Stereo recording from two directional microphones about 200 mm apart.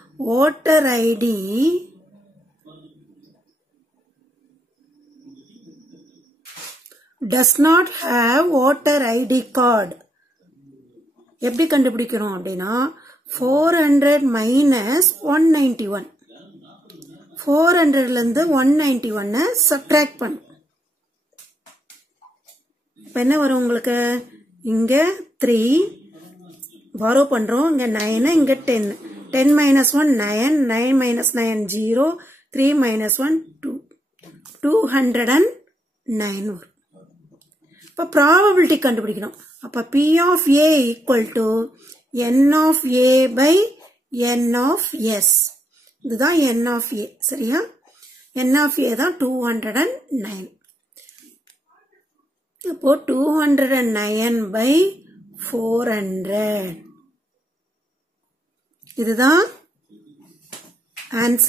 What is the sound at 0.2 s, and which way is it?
Speech, 15° right (ahead or behind).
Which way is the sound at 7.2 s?
15° right (ahead or behind).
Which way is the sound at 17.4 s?
15° right (ahead or behind).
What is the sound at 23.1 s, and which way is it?
A woman's voice, 10° right (ahead or behind).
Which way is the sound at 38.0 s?
15° right (ahead or behind).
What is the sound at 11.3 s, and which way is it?
Speech, 15° right (ahead or behind).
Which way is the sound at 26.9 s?
10° right (ahead or behind).